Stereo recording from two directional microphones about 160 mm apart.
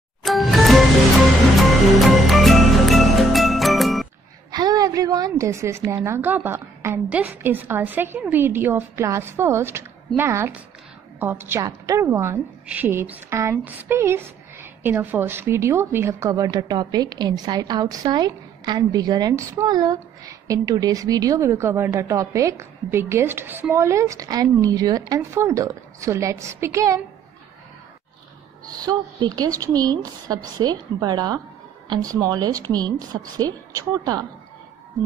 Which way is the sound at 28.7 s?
25° right (ahead or behind).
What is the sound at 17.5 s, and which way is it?
A woman's voice, 25° right (ahead or behind).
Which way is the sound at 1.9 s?
Centre (ahead or behind).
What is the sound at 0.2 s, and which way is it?
Music, centre (ahead or behind).